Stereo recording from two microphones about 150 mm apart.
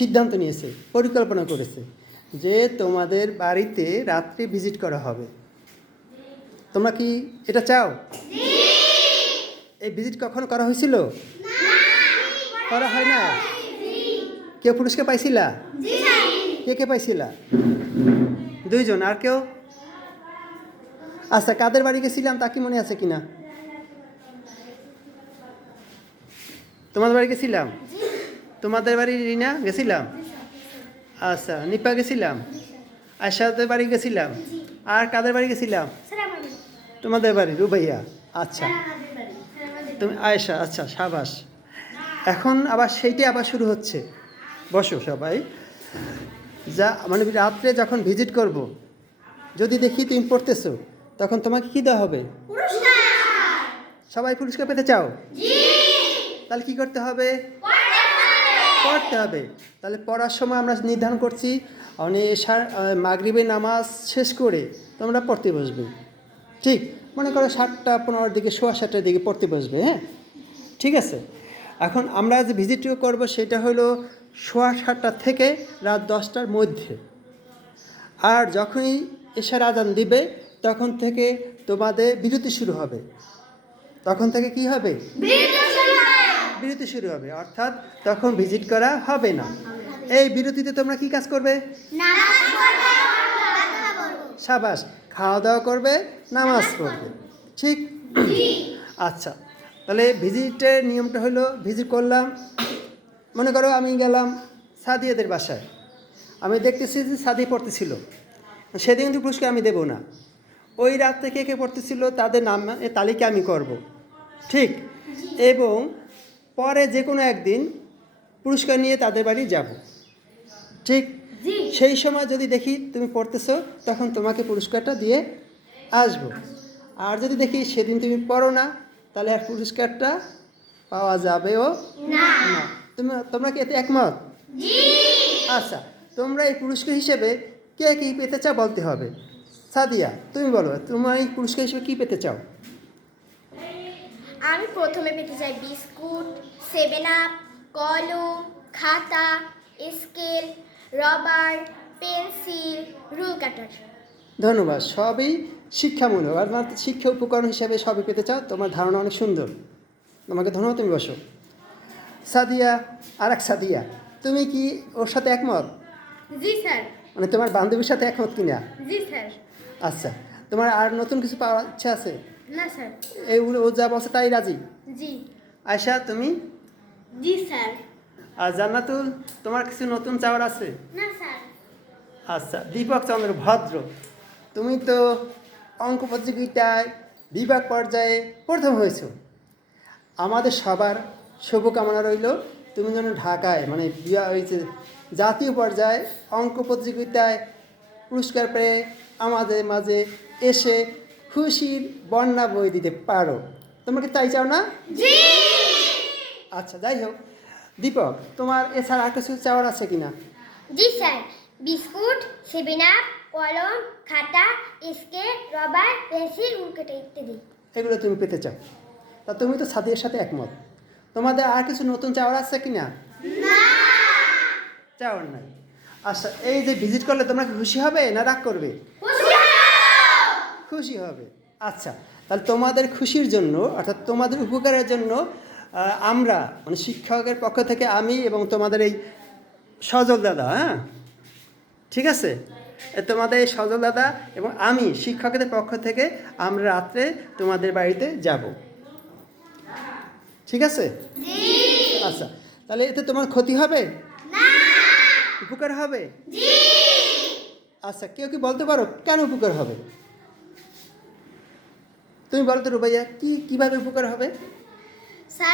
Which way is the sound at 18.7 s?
15° left (ahead or behind).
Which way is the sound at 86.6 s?
15° left (ahead or behind).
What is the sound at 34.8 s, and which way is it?
A man's voice, 10° left (ahead or behind).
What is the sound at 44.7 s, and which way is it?
Speech, 15° left (ahead or behind).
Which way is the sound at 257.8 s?
25° left (ahead or behind).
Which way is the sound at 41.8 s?
15° left (ahead or behind).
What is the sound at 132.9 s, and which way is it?
A woman's voice, 35° left (ahead or behind).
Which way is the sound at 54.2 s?
25° left (ahead or behind).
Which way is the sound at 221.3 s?
35° left (ahead or behind).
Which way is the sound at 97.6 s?
30° left (ahead or behind).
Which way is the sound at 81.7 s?
30° left (ahead or behind).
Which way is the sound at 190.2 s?
25° left (ahead or behind).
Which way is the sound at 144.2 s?
25° left (ahead or behind).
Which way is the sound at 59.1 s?
25° left (ahead or behind).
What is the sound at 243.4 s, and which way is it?
Speech, 10° left (ahead or behind).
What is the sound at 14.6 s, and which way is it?
Speech, 25° left (ahead or behind).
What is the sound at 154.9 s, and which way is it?
A woman's voice, 35° left (ahead or behind).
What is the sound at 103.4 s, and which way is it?
Speech, 30° left (ahead or behind).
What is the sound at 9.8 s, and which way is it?
Speech, 25° left (ahead or behind).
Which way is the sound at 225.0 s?
10° left (ahead or behind).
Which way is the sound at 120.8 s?
35° left (ahead or behind).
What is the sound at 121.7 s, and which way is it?
A woman's voice, 45° left (ahead or behind).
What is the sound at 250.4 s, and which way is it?
Speech, 20° left (ahead or behind).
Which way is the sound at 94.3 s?
20° left (ahead or behind).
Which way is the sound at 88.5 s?
20° left (ahead or behind).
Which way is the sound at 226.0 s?
20° left (ahead or behind).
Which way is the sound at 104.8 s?
20° left (ahead or behind).